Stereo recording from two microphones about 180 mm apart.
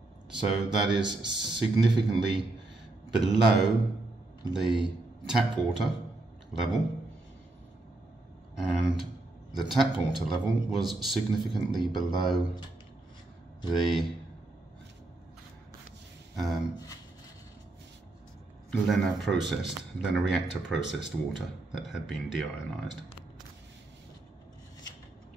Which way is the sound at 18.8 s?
Centre (ahead or behind).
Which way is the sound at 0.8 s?
25° right (ahead or behind).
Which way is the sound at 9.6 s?
Centre (ahead or behind).